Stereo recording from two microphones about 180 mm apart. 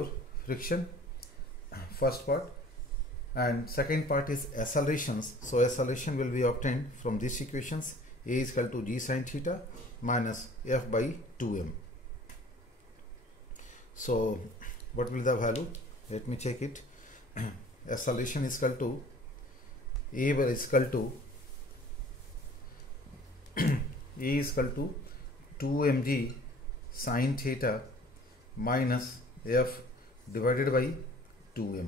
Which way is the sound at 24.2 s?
55° left (ahead or behind).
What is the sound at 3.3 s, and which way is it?
Speech, 60° left (ahead or behind).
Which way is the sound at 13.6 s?
45° left (ahead or behind).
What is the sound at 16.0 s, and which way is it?
Speech, 35° left (ahead or behind).